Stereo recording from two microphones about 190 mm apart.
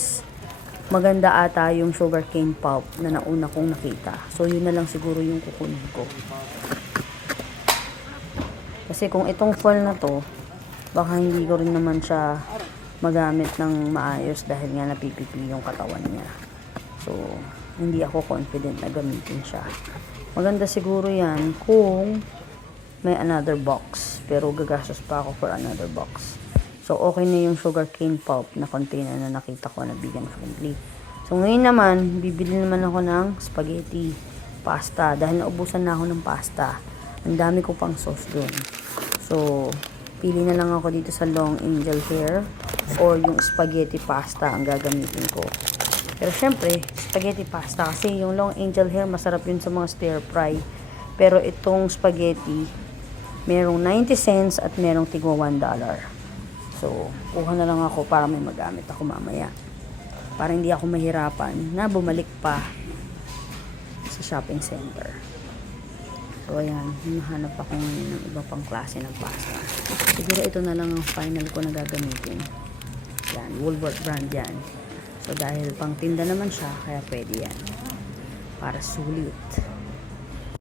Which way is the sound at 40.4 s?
10° left (ahead or behind).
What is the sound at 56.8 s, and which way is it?
Speech, 25° left (ahead or behind).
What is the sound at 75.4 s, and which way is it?
Speech, 10° left (ahead or behind).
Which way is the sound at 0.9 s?
10° left (ahead or behind).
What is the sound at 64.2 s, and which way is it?
Speech, 15° left (ahead or behind).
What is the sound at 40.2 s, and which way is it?
Speech, 15° left (ahead or behind).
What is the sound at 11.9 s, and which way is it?
Speech, 10° left (ahead or behind).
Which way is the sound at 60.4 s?
10° left (ahead or behind).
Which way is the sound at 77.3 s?
30° right (ahead or behind).